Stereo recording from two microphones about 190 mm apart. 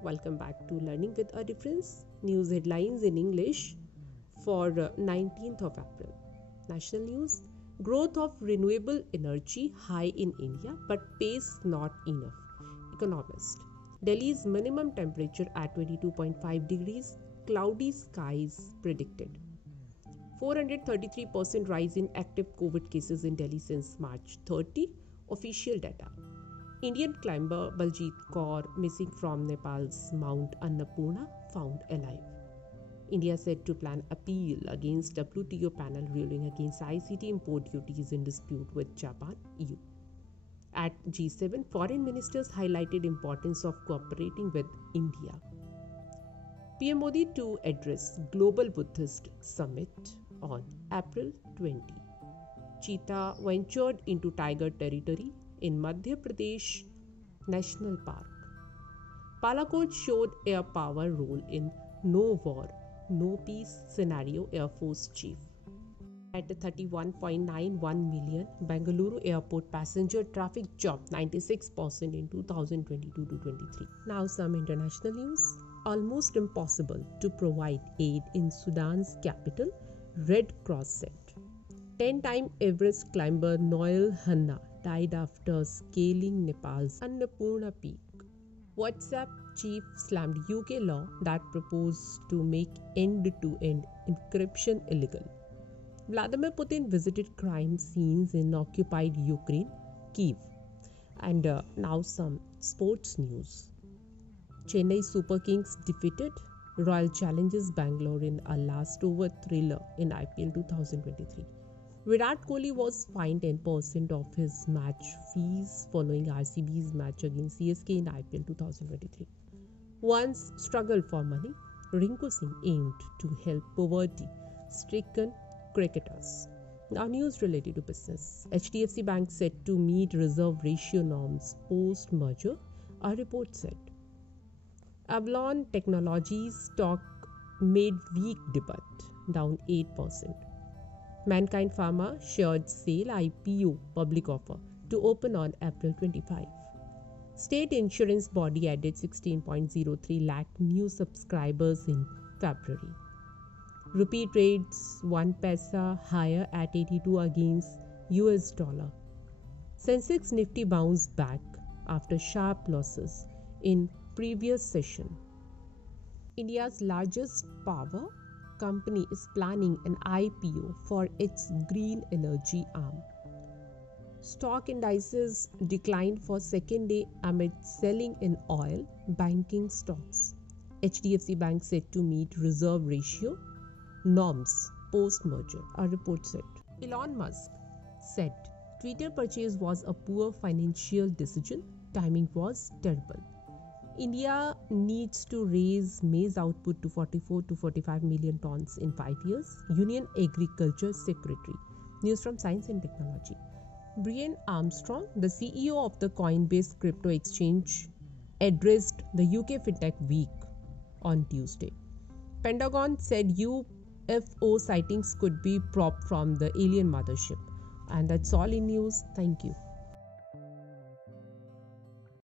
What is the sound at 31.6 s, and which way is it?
A woman's voice, 35° right (ahead or behind).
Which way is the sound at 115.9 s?
Centre (ahead or behind).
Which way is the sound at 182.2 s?
10° right (ahead or behind).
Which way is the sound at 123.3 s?
40° right (ahead or behind).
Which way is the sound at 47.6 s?
40° right (ahead or behind).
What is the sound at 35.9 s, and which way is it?
A woman's voice, 40° right (ahead or behind).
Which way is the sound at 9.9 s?
35° right (ahead or behind).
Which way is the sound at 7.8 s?
5° right (ahead or behind).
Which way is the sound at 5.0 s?
35° right (ahead or behind).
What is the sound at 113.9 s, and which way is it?
Speech, 5° right (ahead or behind).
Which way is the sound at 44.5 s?
40° right (ahead or behind).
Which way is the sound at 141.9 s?
Centre (ahead or behind).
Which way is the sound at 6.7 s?
40° right (ahead or behind).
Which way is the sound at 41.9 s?
40° right (ahead or behind).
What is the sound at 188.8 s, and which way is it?
A woman's voice, centre (ahead or behind).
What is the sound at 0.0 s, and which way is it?
Speech, 35° right (ahead or behind).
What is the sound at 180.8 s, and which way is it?
Speech, 5° right (ahead or behind).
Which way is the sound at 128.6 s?
Centre (ahead or behind).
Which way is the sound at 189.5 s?
40° right (ahead or behind).